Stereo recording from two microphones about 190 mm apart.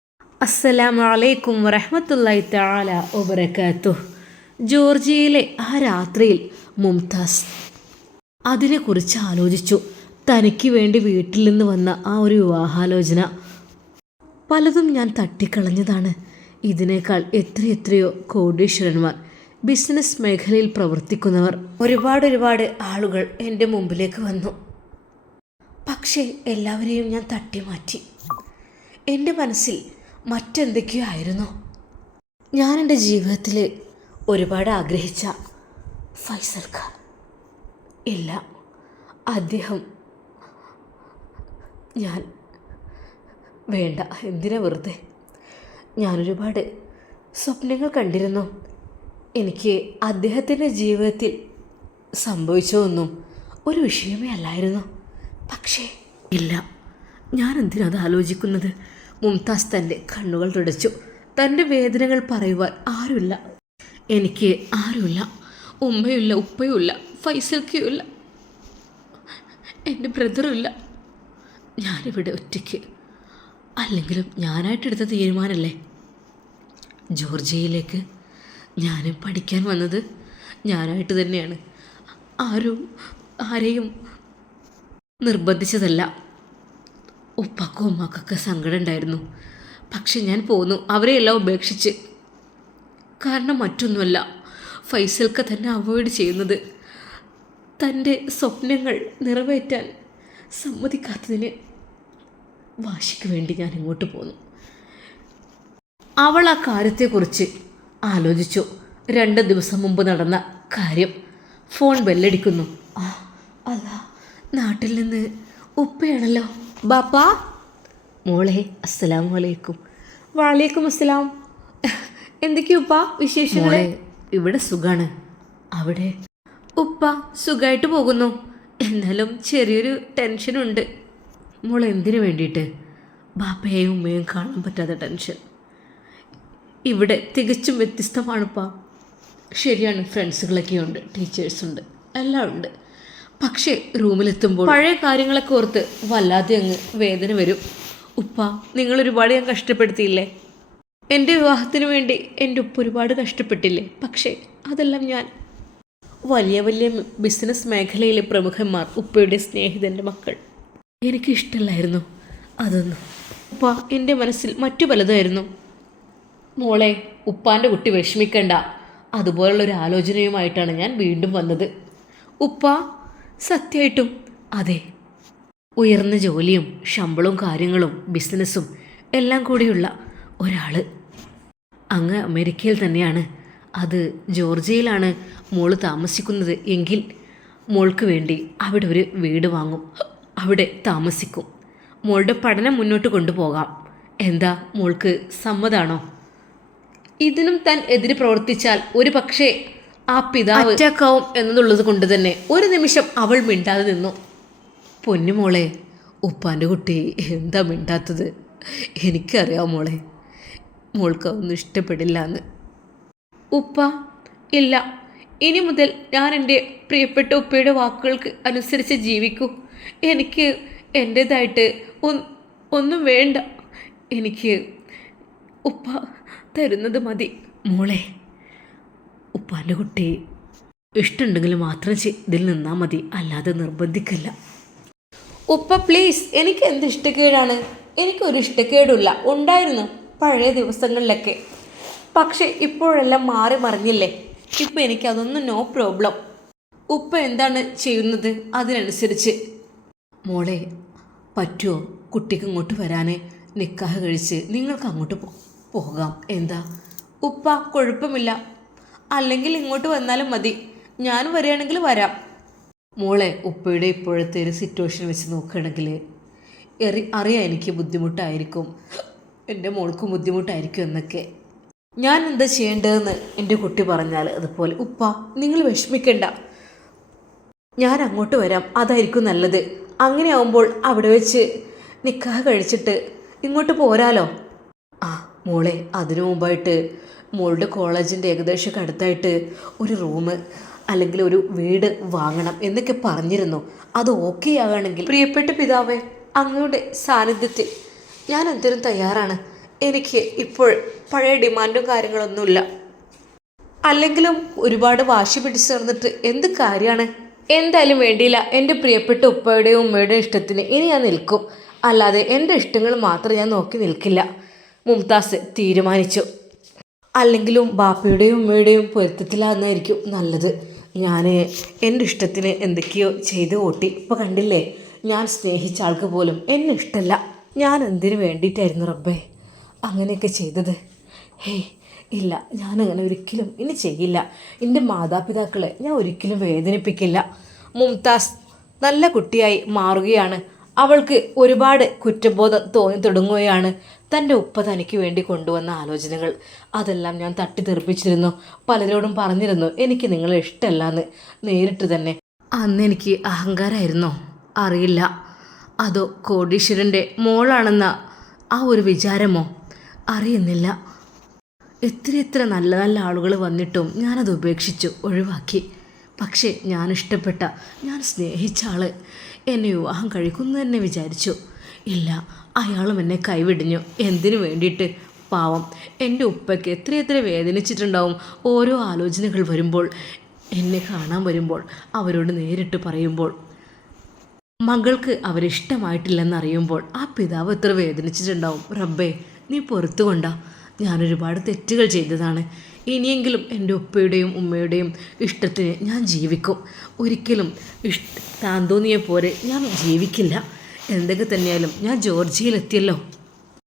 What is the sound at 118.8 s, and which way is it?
A woman's voice, 15° left (ahead or behind).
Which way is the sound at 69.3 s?
Centre (ahead or behind).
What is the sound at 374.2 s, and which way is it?
A woman's voice, 10° right (ahead or behind).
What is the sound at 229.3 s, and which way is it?
A woman's voice, 5° left (ahead or behind).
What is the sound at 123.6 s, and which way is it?
A woman's voice, 10° left (ahead or behind).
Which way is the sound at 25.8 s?
10° left (ahead or behind).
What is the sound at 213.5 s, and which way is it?
A woman's voice, centre (ahead or behind).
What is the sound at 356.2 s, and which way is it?
A woman's voice, 5° left (ahead or behind).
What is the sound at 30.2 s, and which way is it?
A woman's voice, 5° left (ahead or behind).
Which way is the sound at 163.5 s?
5° left (ahead or behind).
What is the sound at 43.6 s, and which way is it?
A woman's voice, 10° left (ahead or behind).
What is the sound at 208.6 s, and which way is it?
Speech, 40° right (ahead or behind).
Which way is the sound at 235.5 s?
Centre (ahead or behind).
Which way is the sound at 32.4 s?
15° left (ahead or behind).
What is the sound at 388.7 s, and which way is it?
A woman's voice, 10° right (ahead or behind).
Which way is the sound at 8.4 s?
10° left (ahead or behind).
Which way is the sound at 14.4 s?
15° left (ahead or behind).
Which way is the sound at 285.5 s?
10° right (ahead or behind).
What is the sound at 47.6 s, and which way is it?
A woman's voice, 5° left (ahead or behind).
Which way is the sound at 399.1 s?
15° left (ahead or behind).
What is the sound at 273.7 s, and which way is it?
A woman's voice, 10° right (ahead or behind).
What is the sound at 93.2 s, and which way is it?
A woman's voice, centre (ahead or behind).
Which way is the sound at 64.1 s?
Centre (ahead or behind).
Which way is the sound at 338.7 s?
Centre (ahead or behind).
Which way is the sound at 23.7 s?
Centre (ahead or behind).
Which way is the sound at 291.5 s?
15° right (ahead or behind).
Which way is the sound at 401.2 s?
5° left (ahead or behind).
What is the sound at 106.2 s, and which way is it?
A woman's voice, centre (ahead or behind).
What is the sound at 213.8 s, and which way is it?
A woman's voice, 5° right (ahead or behind).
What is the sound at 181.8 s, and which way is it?
Speech, 5° left (ahead or behind).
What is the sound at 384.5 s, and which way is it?
A woman's voice, centre (ahead or behind).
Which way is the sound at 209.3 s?
5° left (ahead or behind).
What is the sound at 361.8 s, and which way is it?
A woman's voice, 5° left (ahead or behind).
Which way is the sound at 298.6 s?
15° right (ahead or behind).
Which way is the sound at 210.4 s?
5° left (ahead or behind).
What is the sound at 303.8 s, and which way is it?
A woman's voice, 5° right (ahead or behind).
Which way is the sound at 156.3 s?
15° left (ahead or behind).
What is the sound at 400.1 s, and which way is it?
Speech, 10° right (ahead or behind).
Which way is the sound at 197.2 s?
Centre (ahead or behind).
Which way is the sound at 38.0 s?
10° left (ahead or behind).